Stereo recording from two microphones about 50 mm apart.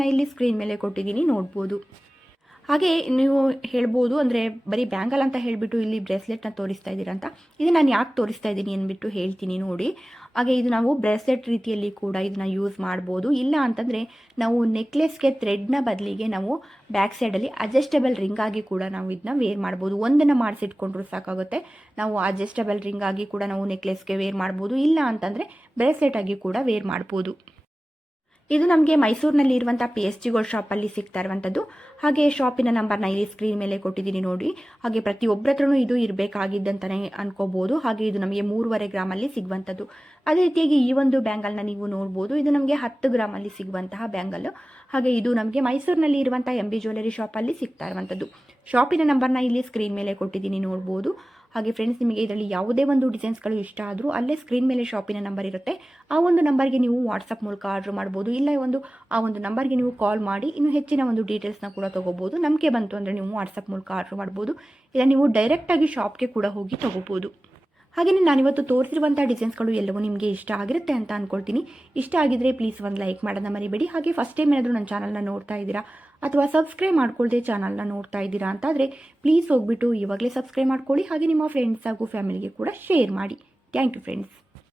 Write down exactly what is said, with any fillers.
ಇಲ್ಲಿ ಸ್ಕ್ರೀನ್ ಮೇಲೆ ಕೊಟ್ಟಿದ್ದೀನಿ, ನೋಡ್ಬೋದು. ಹಾಗೆ ನೀವು ಹೇಳ್ಬೋದು ಅಂದರೆ ಬರೀ ಬ್ಯಾಂಗಲ್ ಅಂತ ಹೇಳಿಬಿಟ್ಟು ಇಲ್ಲಿ ಬ್ರೇಸ್ಲೆಟ್ನ ತೋರಿಸ್ತಾ ಇದ್ದೀರಾ ಅಂತ. ಇದು ನಾನು ಯಾಕೆ ತೋರಿಸ್ತಾ ಇದ್ದೀನಿ ಅಂದ್ಬಿಟ್ಟು ಹೇಳ್ತೀನಿ ನೋಡಿ. ಹಾಗೆ ಇದು ನಾವು ಬ್ರೇಸ್ಲೆಟ್ ರೀತಿಯಲ್ಲಿ ಕೂಡ ಇದನ್ನ ಯೂಸ್ ಮಾಡ್ಬೋದು. ಇಲ್ಲ ಅಂತಂದರೆ ನಾವು ನೆಕ್ಲೆಸ್ಗೆ ಥ್ರೆಡ್ನ ಬದಲಿಗೆ ನಾವು ಬ್ಯಾಕ್ ಸೈಡಲ್ಲಿ ಅಡ್ಜಸ್ಟಬಲ್ ರಿಂಗ್ ಆಗಿ ಕೂಡ ನಾವು ಇದನ್ನ ವೇರ್ ಮಾಡ್ಬೋದು. ಒಂದನ್ನು ಮಾಡಿಸಿಟ್ಕೊಂಡ್ರೂ ಸಾಕಾಗುತ್ತೆ. ನಾವು ಅಡ್ಜಸ್ಟಬಲ್ ರಿಂಗ್ ಆಗಿ ಕೂಡ ನಾವು ನೆಕ್ಲೆಸ್ಗೆ ವೇರ್ ಮಾಡ್ಬೋದು. ಇಲ್ಲ ಅಂತಂದರೆ ಬ್ರೇಸ್ಲೆಟ್ ಆಗಿ ಕೂಡ ವೇರ್ ಮಾಡ್ಬೋದು. ಇದು ನಮಗೆ ಮೈಸೂರಿನಲ್ಲಿ ಇರುವಂಥ ಪಿ ಎಸ್ ಜಿ ಗೋಲ್ಡ್ ಶಾಪಲ್ಲಿ ಸಿಗ್ತಾ ಇರುವಂಥದ್ದು. ಹಾಗೆ ಶಾಪಿನ ನಂಬರ್ನ ಇಲ್ಲಿ ಸ್ಕ್ರೀನ್ ಮೇಲೆ ಕೊಟ್ಟಿದ್ದೀನಿ ನೋಡಿ. ಹಾಗೆ ಪ್ರತಿಯೊಬ್ಬರ ಹತ್ರನೂ ಇದು ಇರಬೇಕಾಗಿದ್ದಂತಲೇ ಅನ್ಕೋಬೋದು. ಹಾಗೆ ಇದು ನಮಗೆ ಮೂರುವರೆ ಗ್ರಾಮಲ್ಲಿ ಸಿಗುವಂಥದ್ದು. ಅದೇ ರೀತಿಯಾಗಿ ಈ ಒಂದು ಬ್ಯಾಂಗಲ್ನ ನೀವು ನೋಡ್ಬೋದು. ಇದು ನಮಗೆ ಹತ್ತು ಗ್ರಾಮಲ್ಲಿ ಸಿಗುವಂತಹ ಬ್ಯಾಂಗಲ್. ಹಾಗೆ ಇದು ನಮಗೆ ಮೈಸೂರಿನಲ್ಲಿ ಇರುವಂಥ ಎಂ ಬಿ ಜ್ಯುವೆಲರಿ ಶಾಪಲ್ಲಿ ಸಿಗ್ತಾ ಇರುವಂಥದ್ದು. ಶಾಪಿನ ನಂಬರ್ನ ಇಲ್ಲಿ ಸ್ಕ್ರೀನ್ ಮೇಲೆ ಕೊಟ್ಟಿದ್ದೀನಿ ನೋಡ್ಬೋದು. ಹಾಗೆ ಫ್ರೆಂಡ್ಸ್, ನಿಮಗೆ ಇದರಲ್ಲಿ ಯಾವುದೇ ಒಂದು ಡಿಸೈನ್ಸ್ಗಳು ಇಷ್ಟ ಆದರೂ ಅಲ್ಲೇ ಸ್ಕ್ರೀನ್ ಮೇಲೆ ಶಾಪಿನ ನಂಬರ್ ಇರುತ್ತೆ. ಆ ಒಂದು ನಂಬರ್ಗೆ ನೀವು ವಾಟ್ಸಪ್ ಮೂಲಕ ಆರ್ಡರ್ ಮಾಡ್ಬೋದು. ಇಲ್ಲ ಒಂದು ಆ ಒಂದು ನಂಬರ್ಗೆ ನೀವು ಕಾಲ್ ಮಾಡಿ ಇನ್ನೂ ಹೆಚ್ಚಿನ ಒಂದು ಡೀಟೇಲ್ಸ್ನ ಕೂಡ ತೊಗೋಬೋದು. ನಮಗೆ ಬಂತು ಅಂದರೆ ನೀವು ವಾಟ್ಸಪ್ ಮೂಲಕ ಆರ್ಡರ್ ಮಾಡ್ಬೋದು. ಇಲ್ಲ ನೀವು ಡೈರೆಕ್ಟಾಗಿ ಶಾಪ್ಗೆ ಕೂಡ ಹೋಗಿ ತೊಗೋಬೋದು. ಹಾಗೆಯೇ ನಾನಿವತ್ತು ತೋರಿಸಿರುವಂಥ ಡಿಸೈನ್ಸ್ಗಳು ಎಲ್ಲವೂ ನಿಮಗೆ ಇಷ್ಟ ಆಗಿರುತ್ತೆ ಅಂತ ಅಂದ್ಕೊಳ್ತೀನಿ. ಇಷ್ಟ ಆಗಿದ್ರೆ ಪ್ಲೀಸ್ ಒಂದು ಲೈಕ್ ಮಾಡೋದನ್ನ ಮರಿಬೇಡಿ. ಹಾಗೆ ಫಸ್ಟ್ ಟೈಮ್ ಏನಾದರೂ ನನ್ನ ಚಾನಲ್ನ ನೋಡ್ತಾ ಇದ್ದೀರಾ ಅಥವಾ ಸಬ್ಸ್ಕ್ರೈಬ್ ಮಾಡ್ಕೊಳ್ಳದೆ ಚಾನಲ್ನ ನೋಡ್ತಾ ಇದ್ದೀರಾ ಅಂತಾದರೆ ಪ್ಲೀಸ್ ಹೋಗ್ಬಿಟ್ಟು ಇವಾಗಲೇ ಸಬ್ಸ್ಕ್ರೈಬ್ ಮಾಡ್ಕೊಳ್ಳಿ. ಹಾಗೆ ನಿಮ್ಮ ಫ್ರೆಂಡ್ಸ್ ಹಾಗೂ ಫ್ಯಾಮಿಲಿಗೆ ಕೂಡ ಶೇರ್ ಮಾಡಿ. Thank you friends.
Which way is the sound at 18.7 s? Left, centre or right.
Centre.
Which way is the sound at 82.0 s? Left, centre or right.
Right.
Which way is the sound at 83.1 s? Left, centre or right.
Centre.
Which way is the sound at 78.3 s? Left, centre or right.
Right.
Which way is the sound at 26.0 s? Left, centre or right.
Right.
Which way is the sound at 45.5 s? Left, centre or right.
Centre.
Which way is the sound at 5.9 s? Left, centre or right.
Centre.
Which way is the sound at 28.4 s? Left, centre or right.
Left.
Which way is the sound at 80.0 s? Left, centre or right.
Centre.